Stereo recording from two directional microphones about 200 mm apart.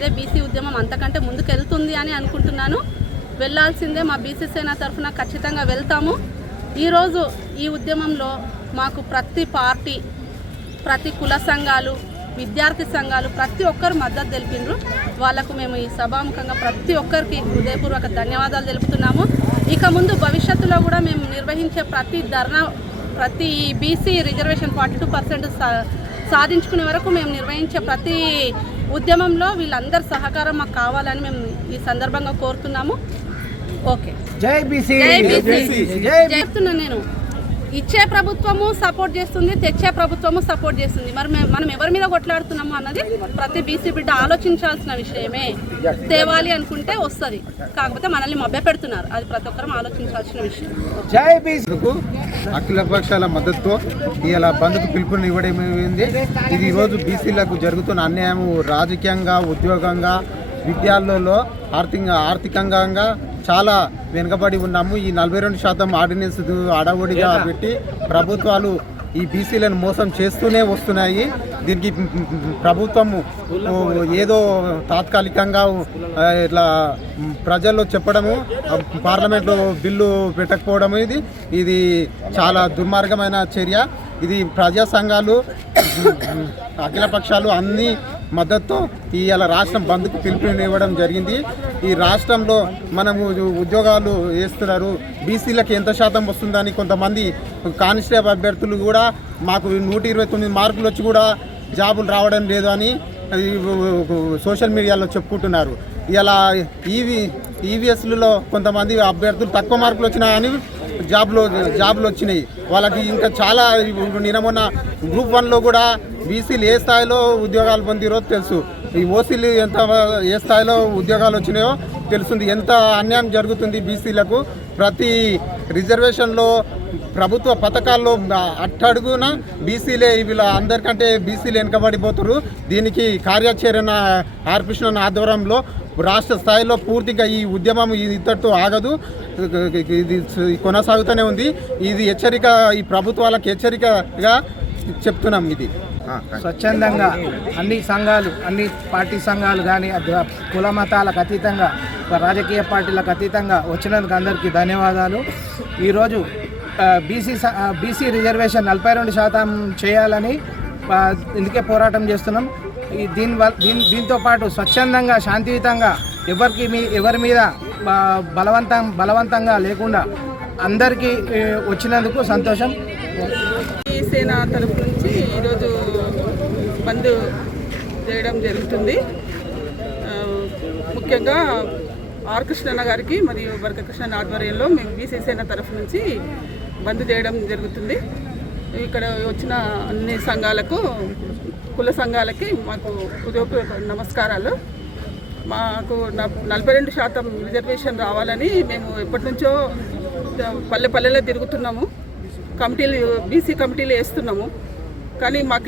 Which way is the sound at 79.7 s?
10° left (ahead or behind).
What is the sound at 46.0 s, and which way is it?
Speech, 5° left (ahead or behind).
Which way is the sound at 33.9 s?
Centre (ahead or behind).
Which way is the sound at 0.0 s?
5° left (ahead or behind).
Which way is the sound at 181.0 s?
5° left (ahead or behind).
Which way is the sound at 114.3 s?
5° left (ahead or behind).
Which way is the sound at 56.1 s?
25° left (ahead or behind).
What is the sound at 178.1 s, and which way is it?
Speech, 5° left (ahead or behind).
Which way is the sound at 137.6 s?
5° left (ahead or behind).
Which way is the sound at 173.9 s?
10° left (ahead or behind).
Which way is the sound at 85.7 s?
15° right (ahead or behind).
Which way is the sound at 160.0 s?
5° left (ahead or behind).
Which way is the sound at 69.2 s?
10° left (ahead or behind).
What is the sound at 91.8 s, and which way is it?
A man's voice, 10° left (ahead or behind).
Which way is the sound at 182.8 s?
10° left (ahead or behind).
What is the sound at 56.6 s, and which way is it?
Speech, 10° left (ahead or behind).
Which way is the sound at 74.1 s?
10° left (ahead or behind).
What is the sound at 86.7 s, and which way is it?
Speech, 10° left (ahead or behind).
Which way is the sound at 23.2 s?
Centre (ahead or behind).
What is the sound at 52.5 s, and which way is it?
Speech, 5° left (ahead or behind).